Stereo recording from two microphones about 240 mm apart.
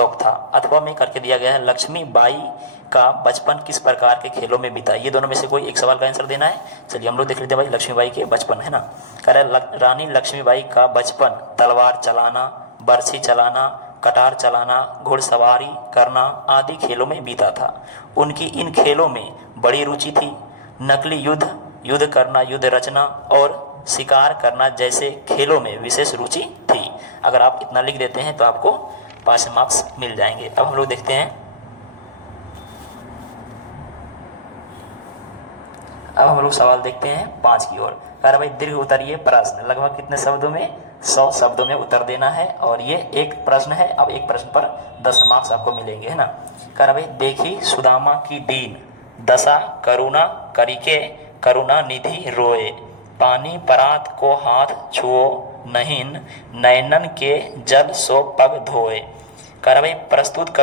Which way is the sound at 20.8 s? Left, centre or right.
Left.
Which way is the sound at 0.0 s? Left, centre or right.
Left.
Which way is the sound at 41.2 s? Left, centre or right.
Left.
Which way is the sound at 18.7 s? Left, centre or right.
Left.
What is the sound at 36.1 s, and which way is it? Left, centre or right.
A man's voice, left.